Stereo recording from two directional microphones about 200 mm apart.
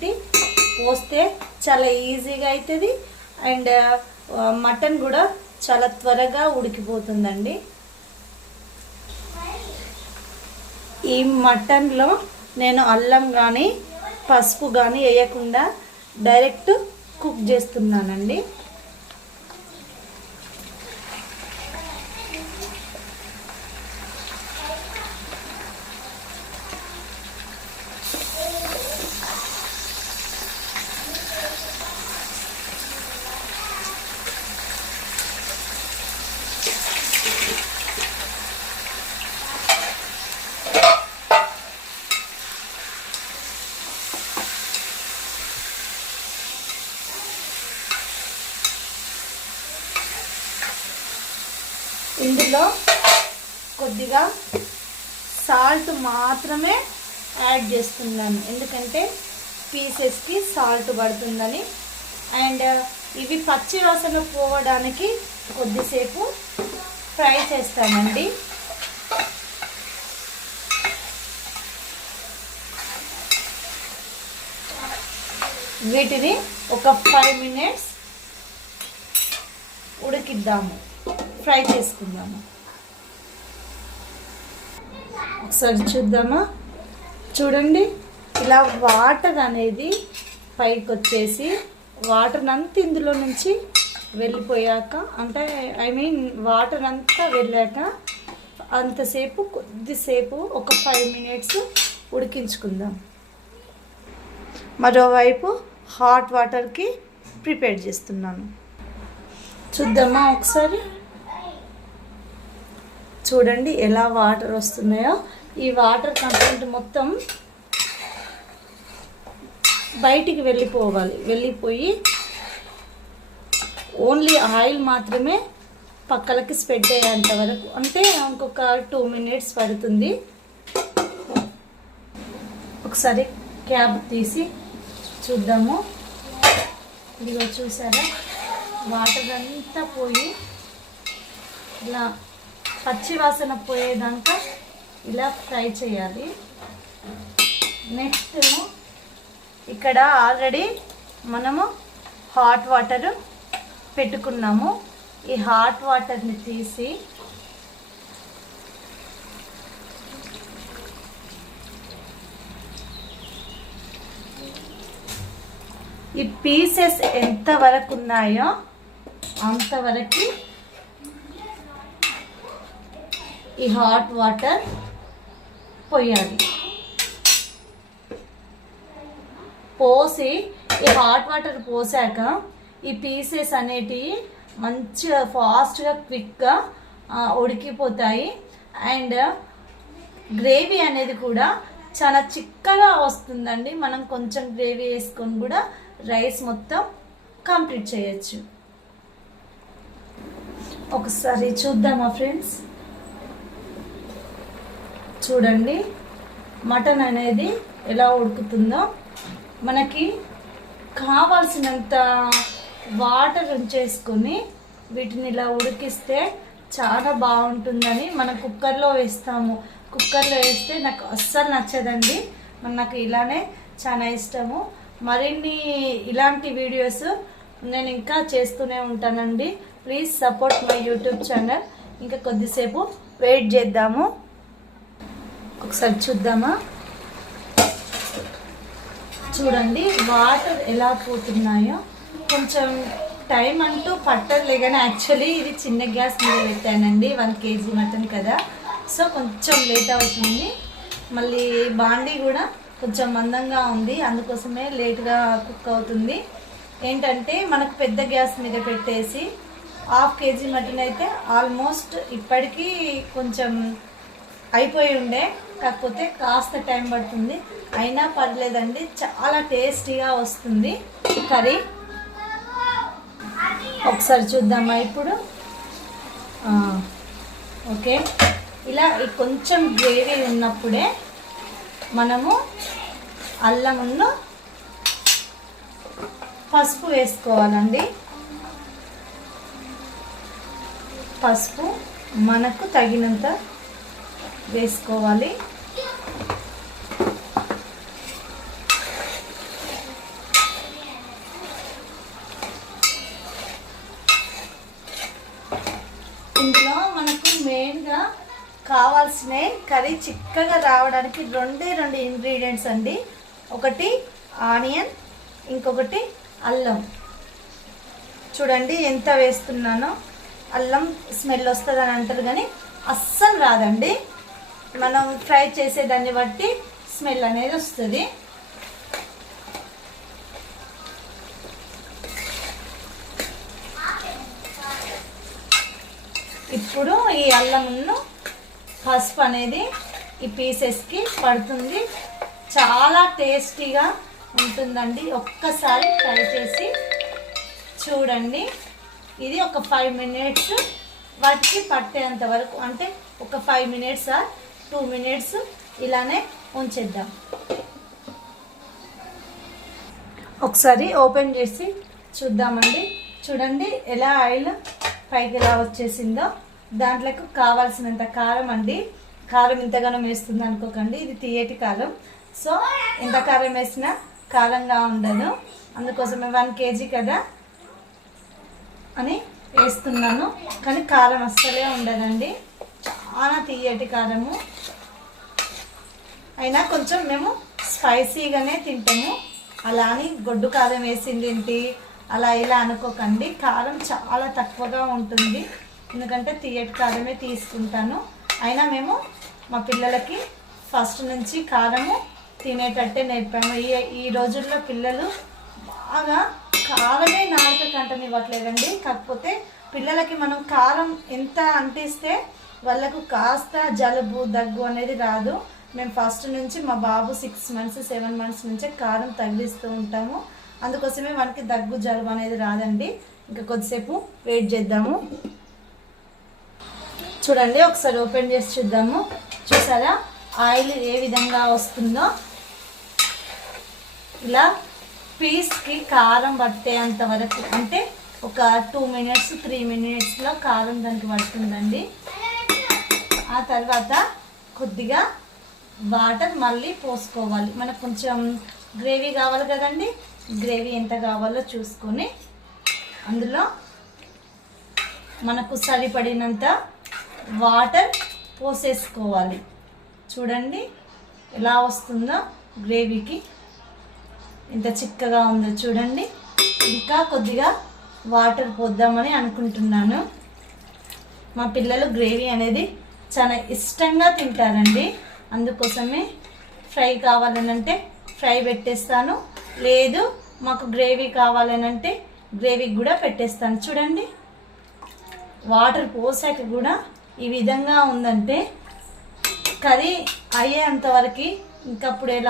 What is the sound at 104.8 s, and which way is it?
A woman's voice, centre (ahead or behind).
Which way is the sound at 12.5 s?
35° right (ahead or behind).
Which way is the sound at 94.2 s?
30° right (ahead or behind).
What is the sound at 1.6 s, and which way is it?
A woman's voice, 25° right (ahead or behind).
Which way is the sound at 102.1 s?
20° right (ahead or behind).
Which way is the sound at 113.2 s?
15° right (ahead or behind).